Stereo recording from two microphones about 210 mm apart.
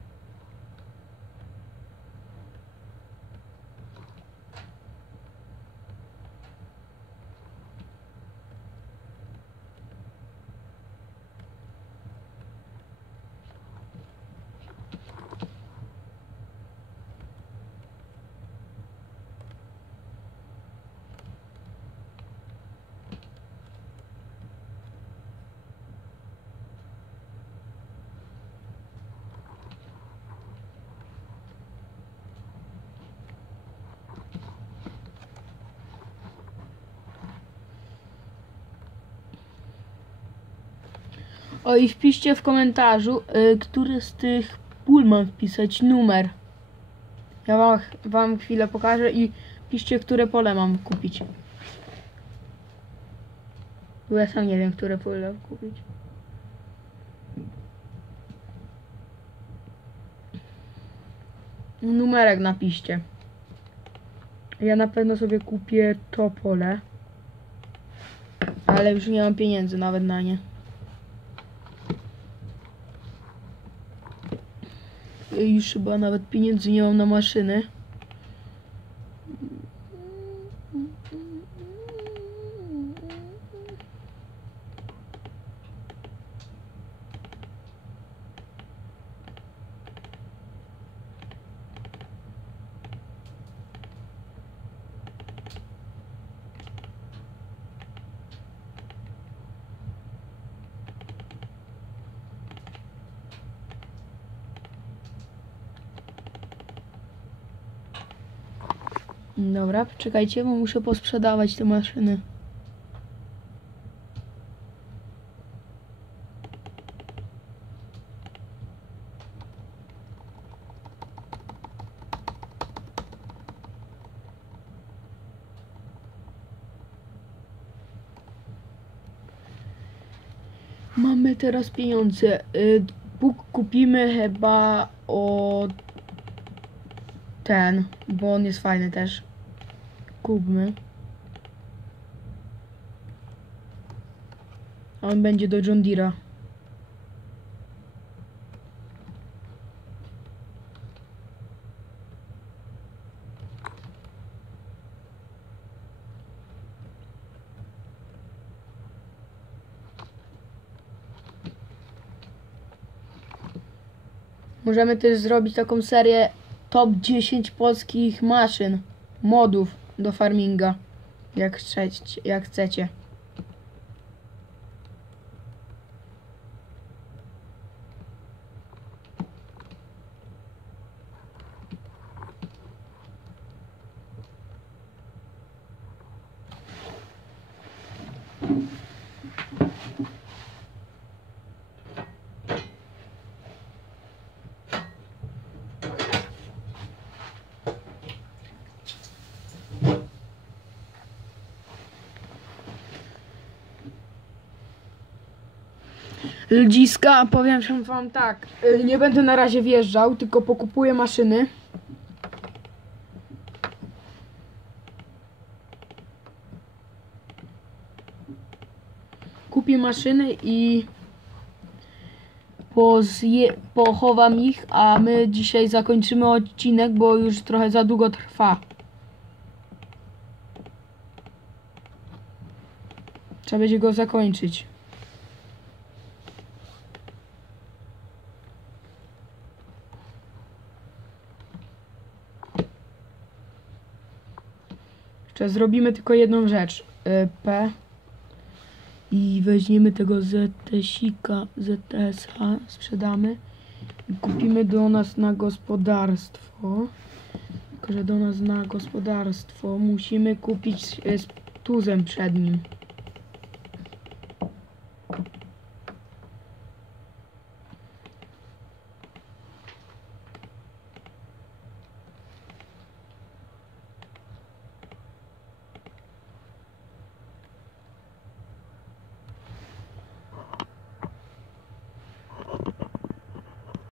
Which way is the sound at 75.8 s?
40° right (ahead or behind).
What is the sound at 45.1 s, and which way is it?
Speech, 25° right (ahead or behind).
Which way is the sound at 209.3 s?
15° right (ahead or behind).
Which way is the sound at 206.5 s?
50° right (ahead or behind).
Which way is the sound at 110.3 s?
40° right (ahead or behind).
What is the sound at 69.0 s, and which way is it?
A woman's voice, 30° right (ahead or behind).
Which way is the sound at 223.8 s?
40° right (ahead or behind).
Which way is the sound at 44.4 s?
25° right (ahead or behind).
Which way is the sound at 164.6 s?
10° right (ahead or behind).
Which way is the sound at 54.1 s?
50° right (ahead or behind).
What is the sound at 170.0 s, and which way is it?
Speech, 20° right (ahead or behind).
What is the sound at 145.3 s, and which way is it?
Speech, 15° right (ahead or behind).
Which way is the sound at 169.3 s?
30° right (ahead or behind).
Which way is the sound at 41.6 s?
20° right (ahead or behind).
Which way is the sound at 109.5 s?
30° right (ahead or behind).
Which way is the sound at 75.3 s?
20° right (ahead or behind).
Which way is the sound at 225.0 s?
20° right (ahead or behind).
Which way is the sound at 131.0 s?
30° right (ahead or behind).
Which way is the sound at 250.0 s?
40° right (ahead or behind).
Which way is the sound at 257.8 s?
30° right (ahead or behind).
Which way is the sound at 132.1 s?
25° right (ahead or behind).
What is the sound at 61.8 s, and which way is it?
A woman's voice, 35° right (ahead or behind).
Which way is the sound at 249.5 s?
20° right (ahead or behind).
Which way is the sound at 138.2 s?
30° right (ahead or behind).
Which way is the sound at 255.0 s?
20° right (ahead or behind).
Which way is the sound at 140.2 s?
30° right (ahead or behind).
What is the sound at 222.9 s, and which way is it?
Speech, 25° right (ahead or behind).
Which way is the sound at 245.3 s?
20° right (ahead or behind).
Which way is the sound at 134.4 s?
30° right (ahead or behind).